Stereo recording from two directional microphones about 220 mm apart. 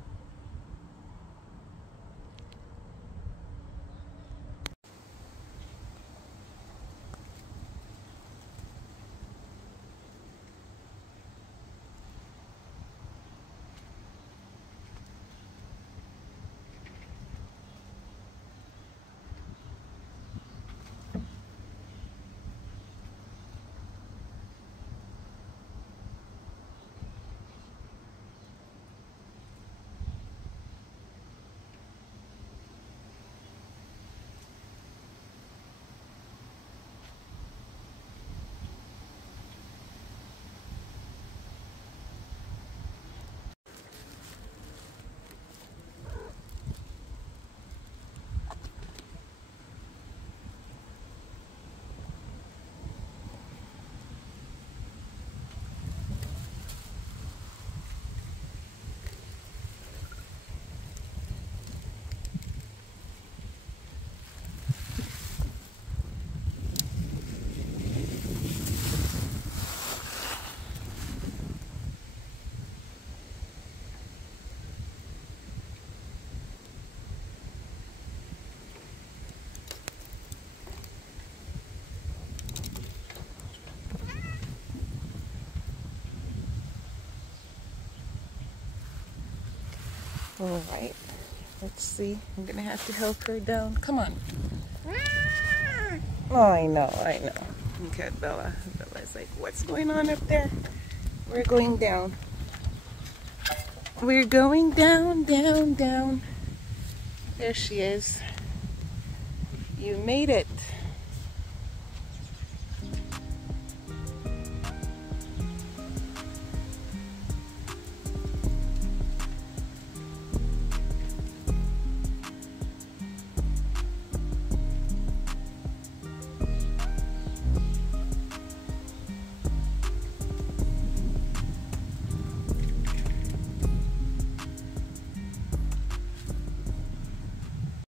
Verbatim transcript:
All right, let's see. I'm gonna have to help her down. Come on. Oh, I know, I know. Look at Bella. Bella's like, what's going on up there? We're going down. We're going down, down, down. There she is. You made it.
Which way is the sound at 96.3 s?
15° right (ahead or behind).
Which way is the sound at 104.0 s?
10° left (ahead or behind).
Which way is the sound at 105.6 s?
10° left (ahead or behind).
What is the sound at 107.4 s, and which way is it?
Speech, 5° left (ahead or behind).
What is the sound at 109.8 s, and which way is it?
Speech, 5° left (ahead or behind).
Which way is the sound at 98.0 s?
Centre (ahead or behind).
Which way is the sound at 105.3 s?
20° left (ahead or behind).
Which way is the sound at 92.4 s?
Centre (ahead or behind).